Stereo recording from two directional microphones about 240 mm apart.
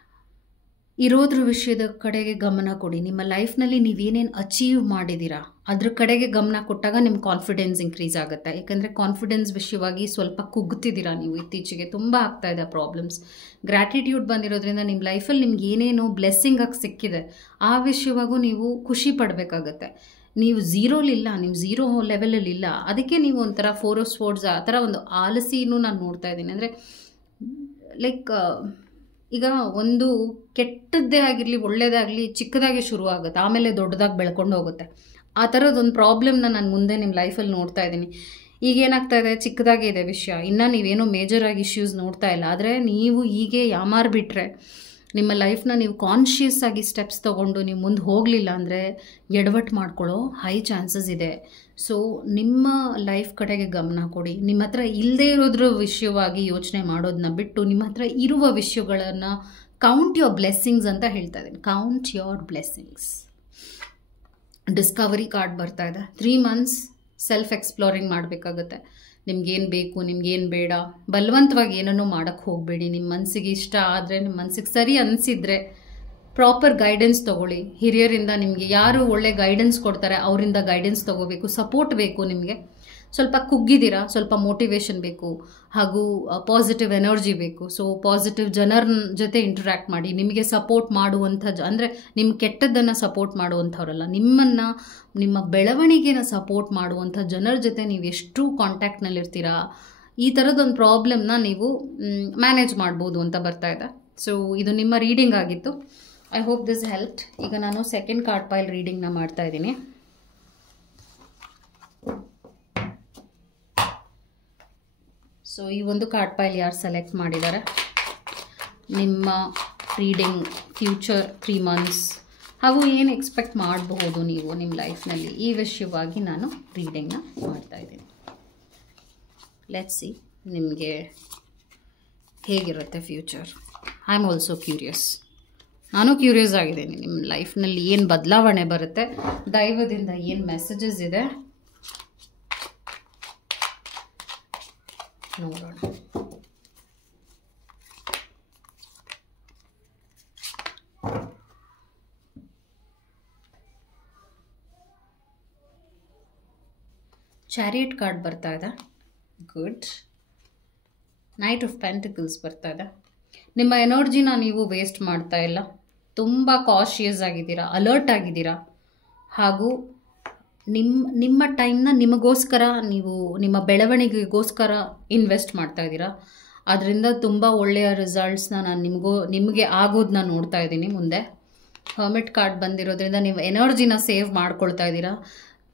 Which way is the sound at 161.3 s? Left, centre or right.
Left.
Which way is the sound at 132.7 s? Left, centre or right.
Left.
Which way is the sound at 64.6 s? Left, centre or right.
Left.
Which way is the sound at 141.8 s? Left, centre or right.
Centre.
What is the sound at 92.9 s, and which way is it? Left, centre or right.
Speech, left.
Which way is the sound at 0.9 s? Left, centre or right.
Left.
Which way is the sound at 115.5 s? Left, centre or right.
Left.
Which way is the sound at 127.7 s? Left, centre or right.
Left.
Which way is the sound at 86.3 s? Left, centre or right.
Left.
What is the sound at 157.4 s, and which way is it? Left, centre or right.
A woman's voice, left.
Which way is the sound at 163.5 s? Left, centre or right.
Left.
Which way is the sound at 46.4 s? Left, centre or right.
Left.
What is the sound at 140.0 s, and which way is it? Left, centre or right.
A woman's voice, left.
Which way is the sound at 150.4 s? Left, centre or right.
Centre.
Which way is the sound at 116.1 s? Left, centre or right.
Left.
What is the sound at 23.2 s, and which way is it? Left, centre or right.
Speech, left.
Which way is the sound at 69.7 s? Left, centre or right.
Left.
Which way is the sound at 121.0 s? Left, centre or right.
Left.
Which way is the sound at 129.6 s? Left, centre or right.
Left.